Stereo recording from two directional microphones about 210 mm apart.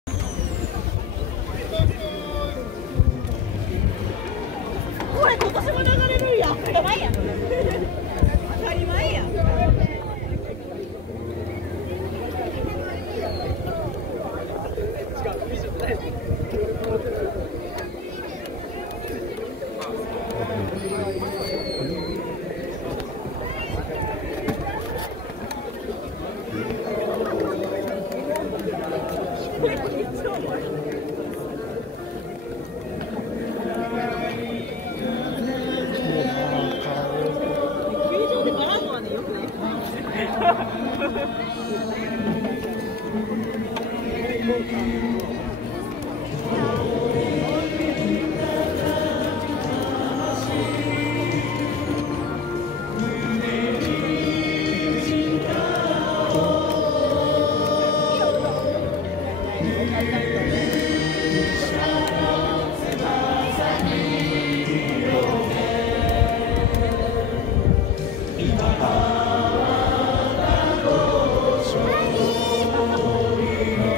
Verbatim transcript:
これ今年も流れるんや。当たり前や。当たり前や。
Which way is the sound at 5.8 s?
35° right (ahead or behind).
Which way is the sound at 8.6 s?
40° right (ahead or behind).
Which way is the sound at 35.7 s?
20° left (ahead or behind).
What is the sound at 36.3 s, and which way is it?
Music, 30° left (ahead or behind).